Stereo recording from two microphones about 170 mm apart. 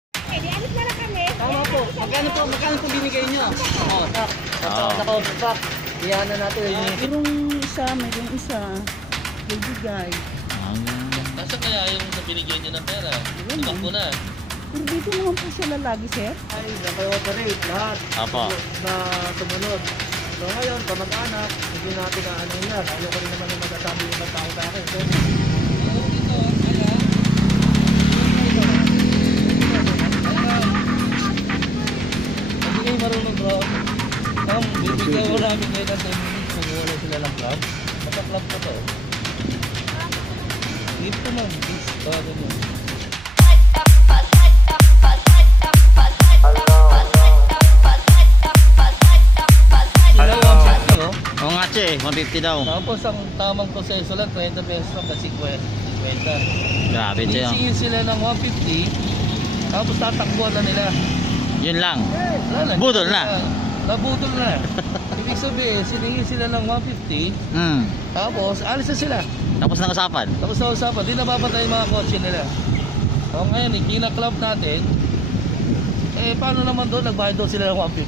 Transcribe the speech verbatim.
Eh, dialis na lang kami. Tama po. Magkano po, magkano po binigay nyo? Oo, tak. Naka-overpack. Iyan na natin. Merong isa, merong isa. Bibigay. Nasa kaya yung sa binigay nyo ng pera? Tumakbo na. Pero dito naman po sila lagi, sir. Ay, naka-operate lahat. Apa. Na tumunod. So ngayon, kamag-anak, hindi natin ano yan. Ayaw ko rin naman yung magsasabi yung mga tao sa akin. So, dito, kaya, hindi kayo marunong bro. Tam, bibigyan ko namin kayo ng ten minutes. Mag-uulay sila ng club. Mata-club ko to. Dito naman, bis, bago nyo. Oo nga che, one fifty daw. Tapos ang tamang proseso lang, thirty pesos lang kasi kwenta. Grabe che. Isingin sila ng one fifty, tapos tatakbuhan na nila. Yun lang. Eh, budol na. Nabudol na. Ibig sabihin, siningin sila ng one fifty, mm. tapos alis na sila. Tapos na usapan? Tapos na usapan, di nababantay yung mga kotse nila. So ngayon, ikina-club natin, eh paano naman doon, nagbayad doon sila ng one fifty.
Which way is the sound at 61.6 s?
10° left (ahead or behind).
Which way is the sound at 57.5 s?
20° right (ahead or behind).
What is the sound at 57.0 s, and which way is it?
Speech, 5° left (ahead or behind).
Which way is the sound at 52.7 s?
15° right (ahead or behind).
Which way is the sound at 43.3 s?
Centre (ahead or behind).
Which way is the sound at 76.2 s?
15° right (ahead or behind).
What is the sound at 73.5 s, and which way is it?
Speech, 25° right (ahead or behind).